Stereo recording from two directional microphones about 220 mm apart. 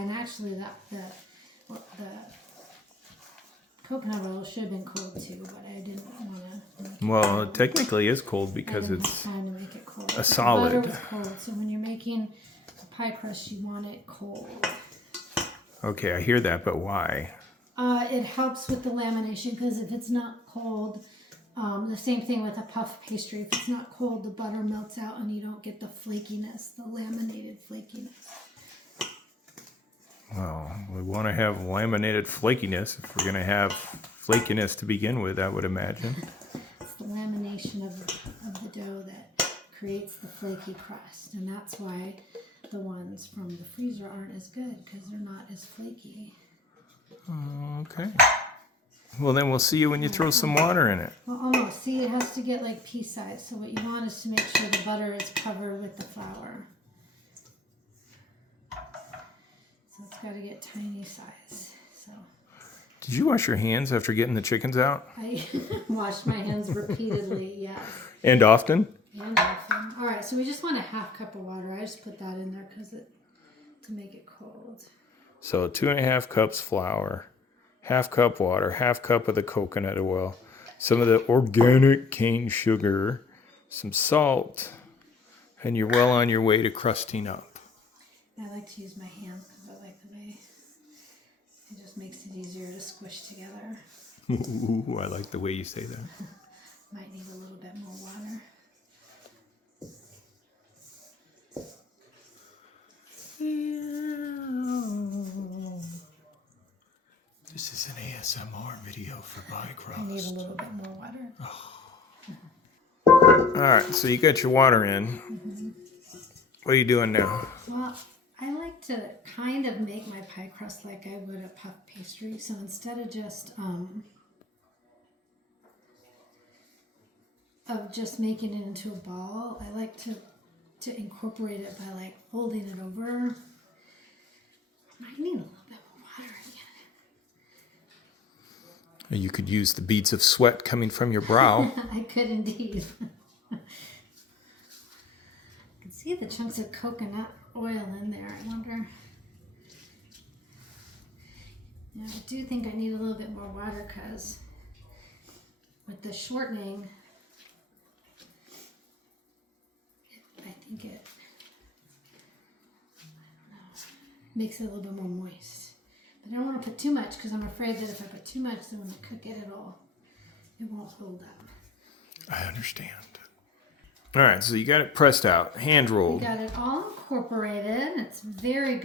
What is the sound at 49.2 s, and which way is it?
Speech, 15° left (ahead or behind).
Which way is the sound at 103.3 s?
35° left (ahead or behind).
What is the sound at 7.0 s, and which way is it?
Speech, 10° left (ahead or behind).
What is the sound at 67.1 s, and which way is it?
Speech, 10° left (ahead or behind).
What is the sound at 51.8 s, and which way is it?
Speech, 20° right (ahead or behind).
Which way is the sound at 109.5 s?
30° left (ahead or behind).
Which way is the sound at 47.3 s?
15° left (ahead or behind).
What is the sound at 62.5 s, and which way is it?
Speech, 10° left (ahead or behind).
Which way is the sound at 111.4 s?
25° left (ahead or behind).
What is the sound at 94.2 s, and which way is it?
Speech, 25° left (ahead or behind).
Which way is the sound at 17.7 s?
20° right (ahead or behind).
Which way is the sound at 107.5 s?
35° left (ahead or behind).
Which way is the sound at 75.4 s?
10° left (ahead or behind).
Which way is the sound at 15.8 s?
10° left (ahead or behind).